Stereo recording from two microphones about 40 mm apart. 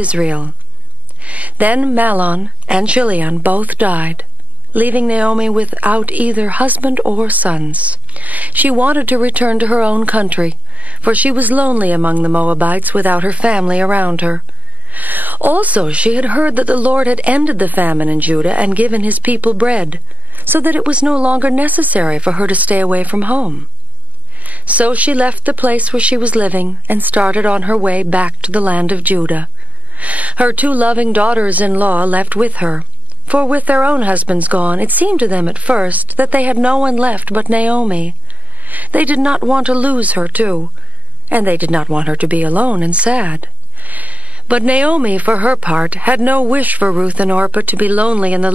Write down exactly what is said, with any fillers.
Israel. Then Mahlon and Chilion both died, leaving Naomi without either husband or sons. She wanted to return to her own country, for she was lonely among the Moabites without her family around her. Also she had heard that the Lord had ended the famine in Judah and given his people bread, so that it was no longer necessary for her to stay away from home. So she left the place where she was living and started on her way back to the land of Judah. Her two loving daughters-in-law left with her, for with their own husbands gone, it seemed to them at first that they had no one left but Naomi. They did not want to lose her, too, and they did not want her to be alone and sad. But Naomi, for her part, had no wish for Ruth and Orpah to be lonely in the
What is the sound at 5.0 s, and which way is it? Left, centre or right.
Speech, right.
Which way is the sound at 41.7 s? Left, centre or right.
Right.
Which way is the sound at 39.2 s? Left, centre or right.
Right.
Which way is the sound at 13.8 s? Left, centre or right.
Right.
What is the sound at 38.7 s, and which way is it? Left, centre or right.
A woman's voice, right.